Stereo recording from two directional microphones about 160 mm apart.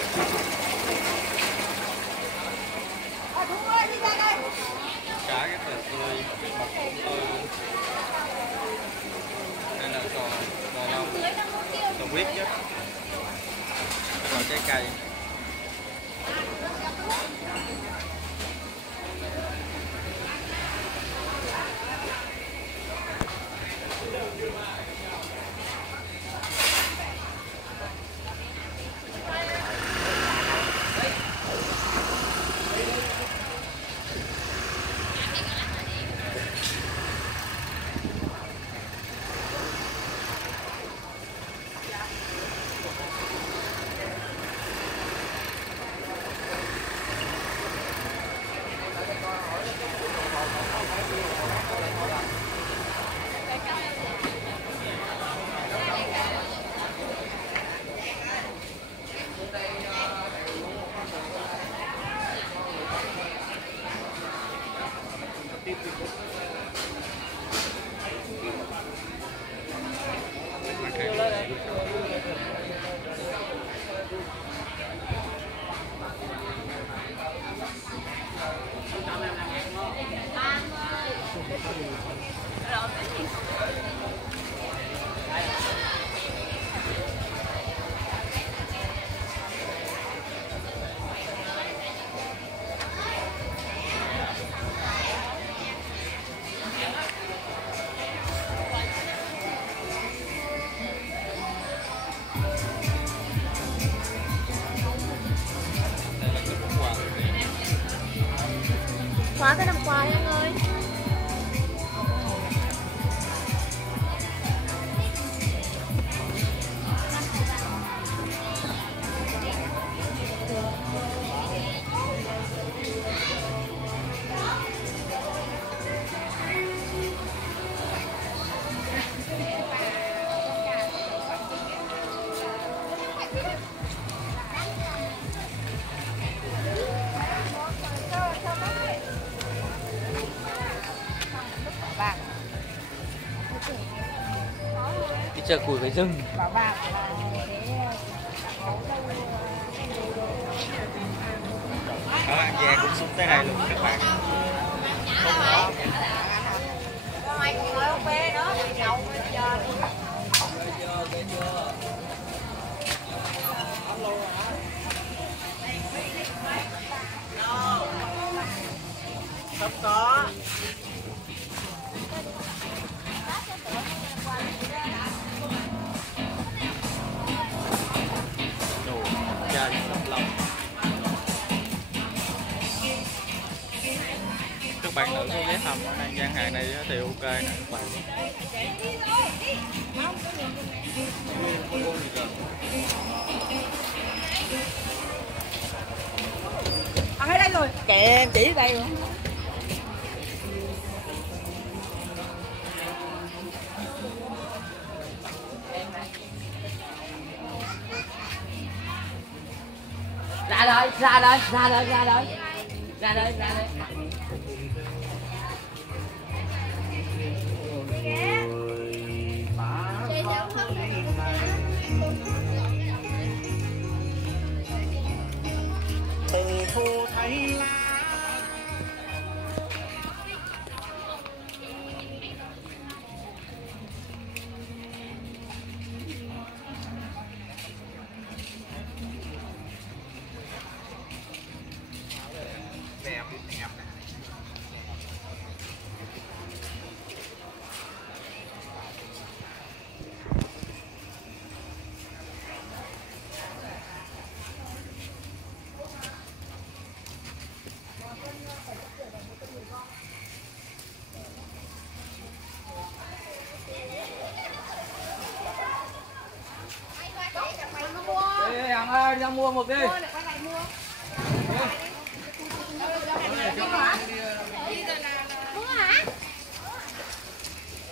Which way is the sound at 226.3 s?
55° right (ahead or behind).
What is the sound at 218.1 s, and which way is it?
Music, 5° right (ahead or behind).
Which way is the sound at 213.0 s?
50° right (ahead or behind).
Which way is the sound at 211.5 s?
25° right (ahead or behind).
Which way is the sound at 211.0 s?
10° right (ahead or behind).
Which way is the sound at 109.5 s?
25° right (ahead or behind).